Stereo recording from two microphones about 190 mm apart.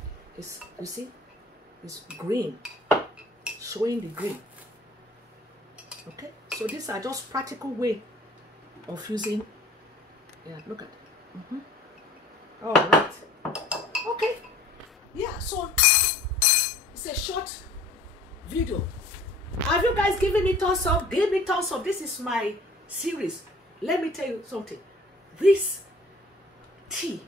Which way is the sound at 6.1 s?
15° right (ahead or behind).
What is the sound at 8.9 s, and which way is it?
Speech, 20° right (ahead or behind).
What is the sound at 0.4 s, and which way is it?
Speech, 15° right (ahead or behind).